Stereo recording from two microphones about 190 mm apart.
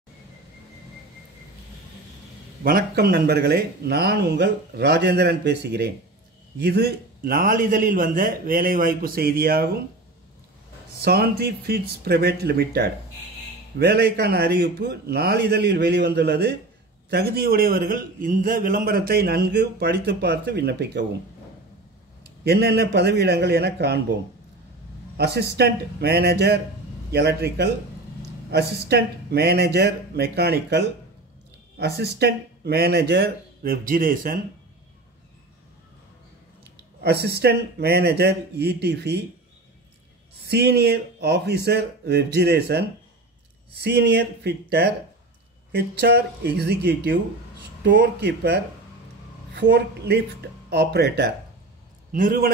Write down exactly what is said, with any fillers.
வணக்கம் நண்பர்களே, நான் உங்கள் ராஜேந்திரன் பேசுகிறேன். இது நாளிதழில் வந்த வேலைவாய்ப்பு செய்தியாகும். சாந்தி ஃபீட்ஸ் பிரைவேட் லிமிடெட் வேலைக்கான அறிவிப்பு நாளிதழில் வெளிவந்துள்ளது. தகுதியுடையவர்கள் இந்த விளம்பரத்தை நன்கு படித்து பார்த்து விண்ணப்பிக்கவும். என்னென்ன பதவியிடங்கள் என காண்போம். Assistant manager electrical, assistant manager mechanical, assistant manager refrigeration, assistant manager EDP, senior officer refrigeration, senior fitter, HR executive, store keeper, fork lift operator. நிறுவன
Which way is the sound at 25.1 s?
60° right (ahead or behind).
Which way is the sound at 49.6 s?
65° right (ahead or behind).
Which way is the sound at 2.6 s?
50° right (ahead or behind).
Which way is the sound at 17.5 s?
50° right (ahead or behind).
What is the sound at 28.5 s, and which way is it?
Speech, 55° right (ahead or behind).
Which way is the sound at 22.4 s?
60° right (ahead or behind).